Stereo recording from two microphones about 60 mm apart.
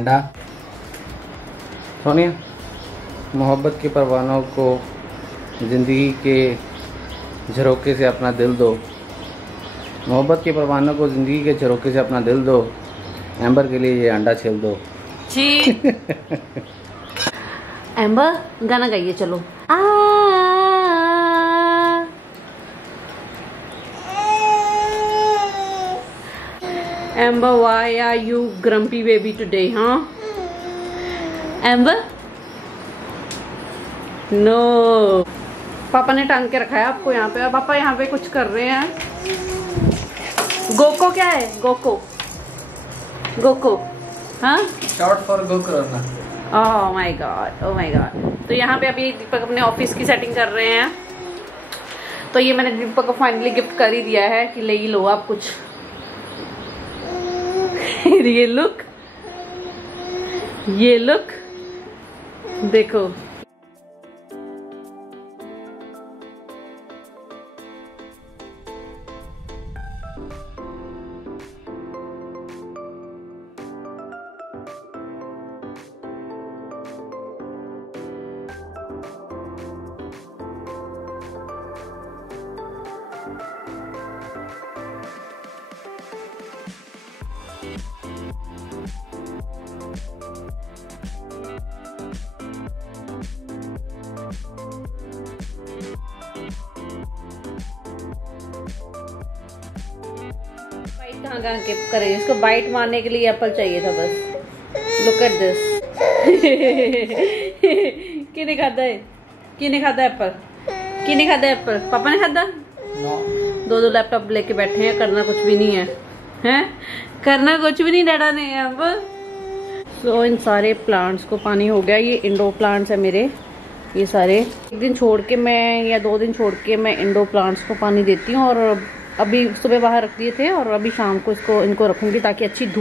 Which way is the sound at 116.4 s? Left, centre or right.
Centre.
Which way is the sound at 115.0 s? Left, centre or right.
Left.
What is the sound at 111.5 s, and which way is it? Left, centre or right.
A woman's voice, left.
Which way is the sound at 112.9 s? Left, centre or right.
Left.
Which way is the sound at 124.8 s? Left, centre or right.
Left.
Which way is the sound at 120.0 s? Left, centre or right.
Left.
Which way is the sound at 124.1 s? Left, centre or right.
Centre.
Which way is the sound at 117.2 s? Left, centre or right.
Centre.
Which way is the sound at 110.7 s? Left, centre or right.
Left.